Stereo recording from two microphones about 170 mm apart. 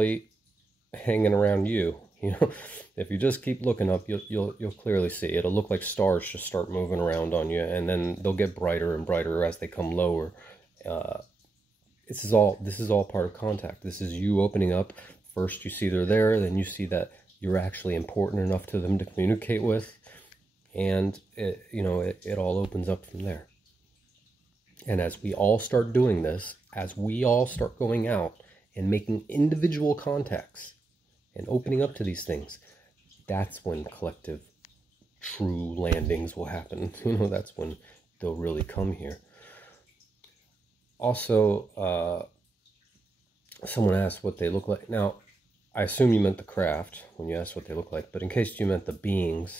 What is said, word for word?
hanging around you. You know, if you just keep looking up, you'll you'll you'll clearly see it'll look like stars just start moving around on you, and then they'll get brighter and brighter as they come lower. Uh, this is all this is all part of contact. This is you opening up. First, you see they're there, then you see that you're actually important enough to them to communicate with, and it you know it, it all opens up from there. And as we all start doing this, as we all start going out and making individual contacts and opening up to these things, that's when collective true landings will happen. You know, that's when they'll really come here. Also, uh, someone asked what they look like. Now, I assume you meant the craft when you asked what they look like, but in case you meant the beings,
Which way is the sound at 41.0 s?
10° left (ahead or behind).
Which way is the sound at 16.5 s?
10° left (ahead or behind).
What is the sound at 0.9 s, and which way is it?
Speech, 10° left (ahead or behind).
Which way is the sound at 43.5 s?
10° left (ahead or behind).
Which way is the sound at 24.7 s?
10° left (ahead or behind).